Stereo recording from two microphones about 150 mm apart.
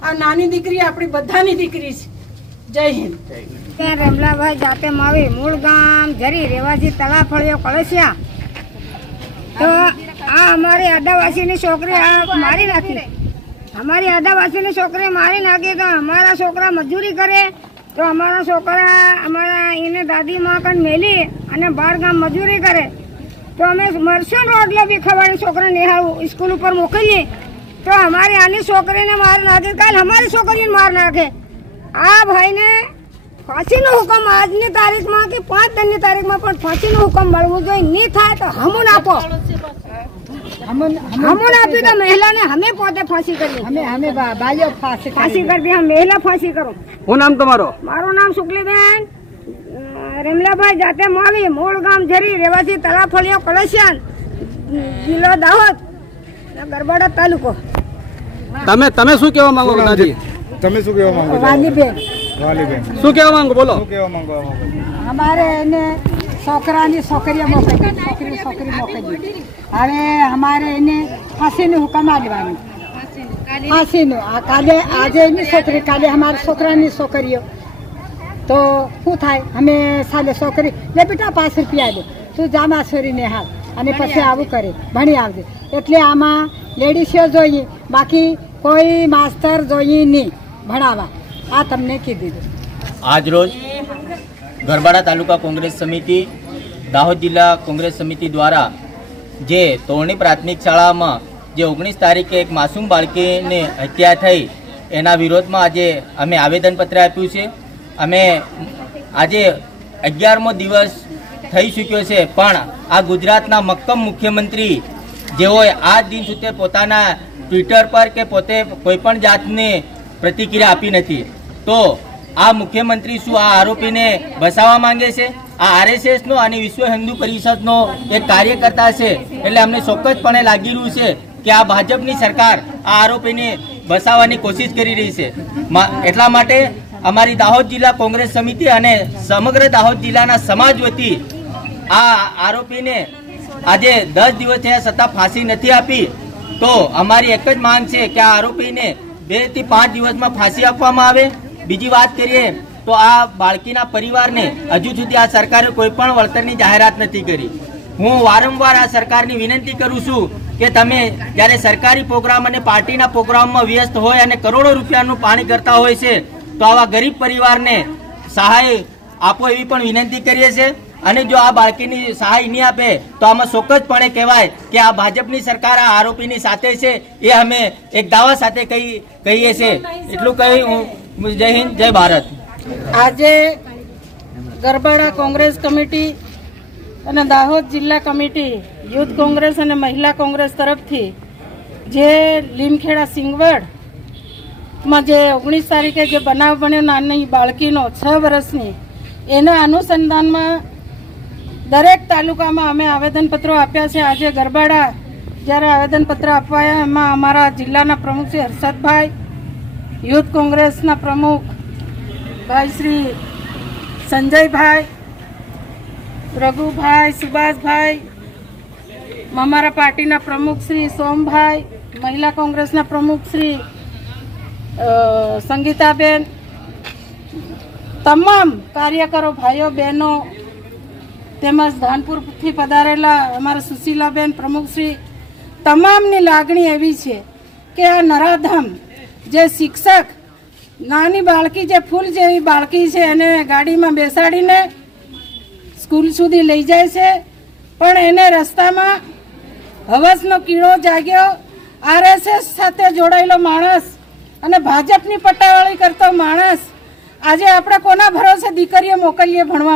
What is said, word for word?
આ નાની દીકરી આપણી બધાની દીકરી છે. જય હિન્દ. રમલાભાઈ જાતે માવી, મૂળ ગામ જરી, રેવાજી તળા ફળિયો કળસિયા. તો આ અમારી આદિવાસીની છોકરી આ મારી નાખી. અમારી આદિવાસીની છોકરી મારી નાખી તો અમારા છોકરા મજૂરી કરે તો અમારા છોકરા અમારા એને દાદીમાં કણ મેલી અને બાર ગામ મજૂરી કરે તો અમે મરશું રોટલો બી ખવાડી છોકરા નિહાળ સ્કૂલ ઉપર મોકલીએ તો અમારી આની છોકરીને માર નાખે, કાલ અમારી છોકરીને માર નાખે. આ ભાઈને ફાંસીનો હુકમ આજની તારીખમાં કે પાંચ દિનની તારીખમાં પણ ફાંસીનો હુકમ મળવું જોઈએ. નહીં થાય તો હમુન આપો, હમુન આપી તો મહિલાને અમે પોતે ફાંસી કરીએ. અમે અમે બાઈઓ ફાંસી ફાંસી કરી દે, મહિલા ફાંસી કરો. શું નામ તમારો? મારું નામ શુક્લીબેન રમલાભાઈ જાતે માવી, મૂળ ગામ જરી, રેવાજી તળા ફળિયો કળસિયા, જિલ્લો દાહોદ, ગરબાડા તાલુકો. તમે તમે શું કહેવા માંગો દાદી? તમે શું કહેવા માંગો? વાલીબેન વાલીબેન શું કહેવા માંગો? બોલો. શું કહેવા માંગો? અમારે એને છોકરાની છોકરીઓ મોકલી, છોકરી છોકરી મોકલી. હવે અમારે એને ફાંસીનું હુકમ આપવાનું, ફાંસીનું. આ કાલે આજે એની છોકરી, કાલે અમારા છોકરાની છોકરીઓ. તો શું થાય? અમે સાલે છોકરી લે બેટા પાંચ રૂપિયા આલે, તું જામા છોરીને હાલ અને પછી આવું કરે, ભણી આવજે. એટલે આમાં લેડીઝો જોઈએ, બાકી કોઈ માસ્તર જોઈએ નહીં ભણાવવા. આ તમને કીધું. આજ રોજ ગરબાડા તાલુકા કોંગ્રેસ સમિતિ, દાહોદ જિલ્લા કોંગ્રેસ સમિતિ દ્વારા જે તોરણી પ્રાથમિક શાળામાં જે ઓગણીસ તારીખે એક માસૂમ બાળકીને હત્યા થઈ એના વિરોધમાં આજે અમે આવેદનપત્ર આપ્યું છે. અમે આજે અગિયારમો દિવસ થઈ ચૂક્યો છે, પણ આ ગુજરાતના મક્કમ મુખ્યમંત્રી જેઓએ આજ દિન સુધી પોતાના ટ્વિટર પર કે પોતે કોઈપણ જાતની પ્રતિક્રિયા આપી નથી. તો આ મુખ્યમંત્રી શું આ આરોપીને બસાવવા માંગે છે? આ આરએસએસનો અને વિશ્વ હિન્દુ પરિષદનો એક કાર્યકર્તા છે. એટલે અમને ચોક્કસપણે લાગી રહ્યું છે કે આ ભાજપની સરકાર આ આરોપીને બસાવવાની કોશિશ કરી રહી છે. એટલા માટે અમારી દાહોદ જિલ્લા કોંગ્રેસ સમિતિ અને સમગ્ર દાહોદ જિલ્લાના સમાજ વતી આ આરોપીને આજે દસ દિવસ થયા છતાં ફાંસી નથી આપી. તો અમારી એક જ માંગ છે કે આ આરોપીને બે થી પાંચ દિવસમાં ફાંસી આપવામાં આવે. બીજી વાત કરીએ તો આ બાળકીના પરિવારને હજુ સુધી આ સરકારે કોઈ પણ વળતરની જાહેરાત નથી કરી. હું વારંવાર આ સરકારની વિનંતી કરું છું કે તમે જ્યારે સરકારી પ્રોગ્રામ અને પાર્ટીના પ્રોગ્રામમાં વ્યસ્ત હોય અને કરોડો રૂપિયાનું પાણી કરતા હોય છે તો આવા ગરીબ પરિવારને સહાય આપો એવી પણ વિનંતી કરીએ છીએ. અને જો આ બાળકીની સહાય નહીં આપે તો આમાં ચોક્કસપણે કહેવાય કે આ ભાજપની સરકાર આ આરોપીની સાથે છે. એ અમે એક દાવા સાથે કહી કહીએ છીએ. એટલું કહી હું જય હિન્દ જય ભારત. આજે ગરબાડા કોંગ્રેસ કમિટી અને દાહોદ જિલ્લા કમિટી, યુથ કોંગ્રેસ અને મહિલા કોંગ્રેસ તરફથી જે લીમખેડા સિંગવડમાં જે ઓગણીસ તારીખે જે બનાવ બન્યો નાની બાળકીનો છ વર્ષની, એના અનુસંધાનમાં દરેક તાલુકામાં અમે આવેદનપત્રો આપ્યા છે. આજે ગરબાડા જ્યારે આવેદનપત્ર આપવાયા એમાં અમારા જિલ્લાના પ્રમુખ શ્રી હર્ષદભાઈ, યુથ કોંગ્રેસના પ્રમુખ ભાઈ શ્રી સંજયભાઈ, રઘુભાઈ, સુભાષભાઈ, અમારા પાર્ટીના પ્રમુખ શ્રી સોમભાઈ, મહિલા કોંગ્રેસના પ્રમુખ શ્રી સંગીતાબેન, તમામ કાર્યકરો ભાઈઓ બહેનો તેમજ ધાનપુરથી પધારેલા અમારા સુશીલાબેન પ્રમુખશ્રી, તમામની લાગણી એવી છે કે આ નરાધમ જે શિક્ષક નાની બાળકી જે ફૂલ જેવી બાળકી છે એને ગાડીમાં બેસાડીને સ્કૂલ સુધી લઈ જાય છે, પણ એને રસ્તામાં હવસનો કીડો જાગ્યો. આરએસએસ સાથે જોડાયેલો માણસ અને ભાજપની પટ્ટાવાળી કરતો માણસ આજે આપણે કોના ભરોસે દીકરીઓ મોકલીએ ભણવા?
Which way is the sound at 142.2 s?
50° left (ahead or behind).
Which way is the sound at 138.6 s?
40° left (ahead or behind).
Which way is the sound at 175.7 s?
40° left (ahead or behind).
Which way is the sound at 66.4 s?
Centre (ahead or behind).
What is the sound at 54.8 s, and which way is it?
A man's voice, 25° left (ahead or behind).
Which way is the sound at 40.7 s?
Centre (ahead or behind).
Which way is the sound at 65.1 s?
10° left (ahead or behind).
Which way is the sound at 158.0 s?
45° left (ahead or behind).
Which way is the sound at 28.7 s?
25° left (ahead or behind).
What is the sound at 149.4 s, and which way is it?
Speech, 40° left (ahead or behind).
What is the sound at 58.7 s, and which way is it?
A man's voice, 25° left (ahead or behind).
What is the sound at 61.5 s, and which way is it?
Speech, 30° left (ahead or behind).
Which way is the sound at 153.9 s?
55° left (ahead or behind).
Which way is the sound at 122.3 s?
40° left (ahead or behind).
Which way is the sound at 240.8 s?
45° left (ahead or behind).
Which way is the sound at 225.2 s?
20° left (ahead or behind).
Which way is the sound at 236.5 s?
50° left (ahead or behind).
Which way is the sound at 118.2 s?
40° left (ahead or behind).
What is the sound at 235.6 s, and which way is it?
A woman's voice, 35° left (ahead or behind).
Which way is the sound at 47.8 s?
30° left (ahead or behind).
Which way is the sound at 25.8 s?
55° left (ahead or behind).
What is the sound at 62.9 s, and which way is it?
A man's voice, 30° left (ahead or behind).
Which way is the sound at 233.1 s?
50° left (ahead or behind).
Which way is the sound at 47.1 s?
20° left (ahead or behind).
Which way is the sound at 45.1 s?
45° left (ahead or behind).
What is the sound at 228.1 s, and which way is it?
A woman's voice, 25° left (ahead or behind).